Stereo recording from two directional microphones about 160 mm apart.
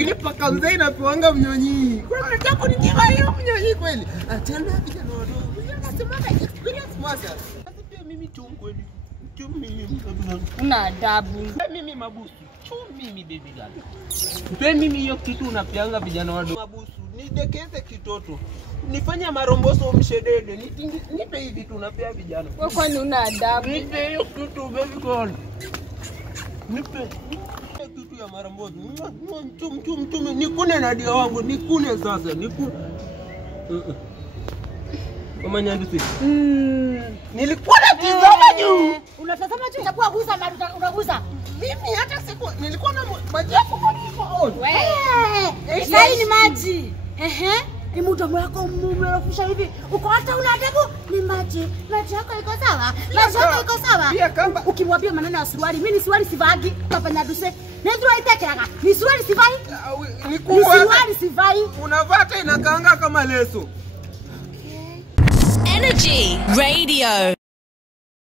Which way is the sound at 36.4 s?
20° right (ahead or behind).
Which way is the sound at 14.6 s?
25° right (ahead or behind).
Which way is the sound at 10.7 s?
35° right (ahead or behind).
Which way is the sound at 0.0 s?
10° right (ahead or behind).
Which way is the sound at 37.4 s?
Centre (ahead or behind).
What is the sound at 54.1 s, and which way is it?
Speech, 5° right (ahead or behind).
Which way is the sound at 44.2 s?
10° right (ahead or behind).